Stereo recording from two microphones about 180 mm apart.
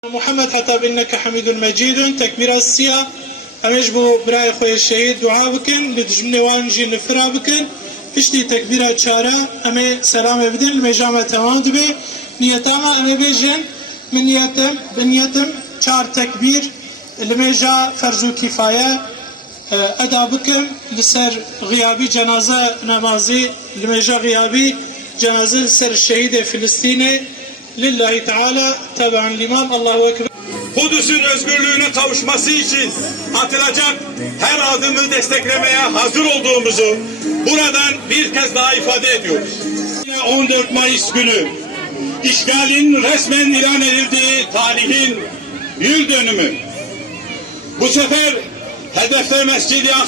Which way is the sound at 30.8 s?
25° left (ahead or behind).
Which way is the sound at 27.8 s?
65° left (ahead or behind).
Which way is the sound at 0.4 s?
35° left (ahead or behind).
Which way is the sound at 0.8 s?
60° left (ahead or behind).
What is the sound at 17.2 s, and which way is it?
A man's voice, 20° left (ahead or behind).